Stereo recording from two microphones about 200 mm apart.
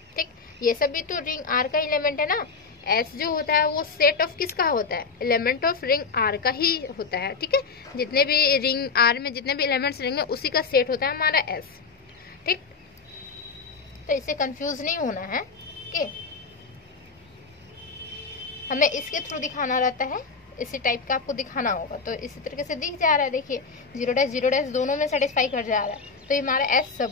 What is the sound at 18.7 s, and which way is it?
A woman's voice, 40° left (ahead or behind).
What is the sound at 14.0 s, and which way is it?
A woman's voice, 40° left (ahead or behind).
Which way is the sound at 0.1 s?
45° left (ahead or behind).